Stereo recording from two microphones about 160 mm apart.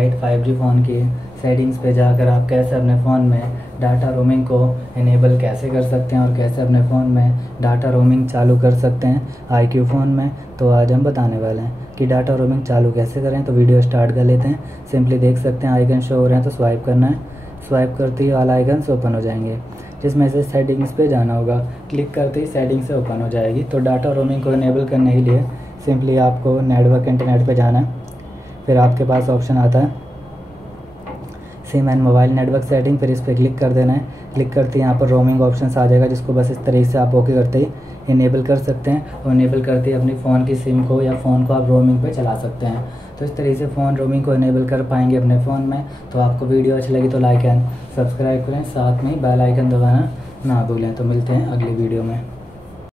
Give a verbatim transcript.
Five G phone की settings पे जाकर आप कैसे अपने फ़ोन में डाटा रोमिंग को इनेबल कैसे कर सकते हैं और कैसे अपने फ़ोन में डाटा रोमिंग चालू कर सकते हैं आई क्यू फ़ोन में। तो आज हम बताने वाले हैं कि डाटा रोमिंग चालू कैसे करें। तो वीडियो स्टार्ट कर लेते हैं। सिंपली देख सकते हैं आइकन शो हो रहे हैं, तो स्वाइप करना है। स्वाइप करते ही वाला आइकन ओपन हो जाएंगे, जिसमें से सेटिंग्स पे जाना होगा। क्लिक करते ही सेटिंग्स से ओपन हो जाएगी। तो डाटा रोमिंग को इनेबल करने के लिए सिंपली आपको नेटवर्क इंटरनेट पे जाना है। फिर आपके पास ऑप्शन आता है SIM and mobile network setting, फिर इस पर क्लिक कर देना है। क्लिक करते ही यहाँ पर रोमिंग ऑप्शन आ जाएगा, जिसको बस इस तरीके से आप ओके करते ही इनेबल कर सकते हैं। और इनेबल करते ही अपनी फ़ोन की सिम को या फ़ोन को आप रोमिंग पे चला सकते हैं। तो इस तरीके से फ़ोन रोमिंग को इनेबल कर पाएंगे अपने फ़ोन में। तो आपको वीडियो अच्छी लगी तो लाइक एंड सब्सक्राइब करें, साथ में बेल आइकन दबाना ना भूलें। तो मिलते हैं अगली वीडियो में।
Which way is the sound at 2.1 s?
Centre (ahead or behind).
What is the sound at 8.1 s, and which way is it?
Speech, 15° right (ahead or behind).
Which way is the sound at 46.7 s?
5° left (ahead or behind).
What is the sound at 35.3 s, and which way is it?
Speech, 20° right (ahead or behind).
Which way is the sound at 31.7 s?
20° right (ahead or behind).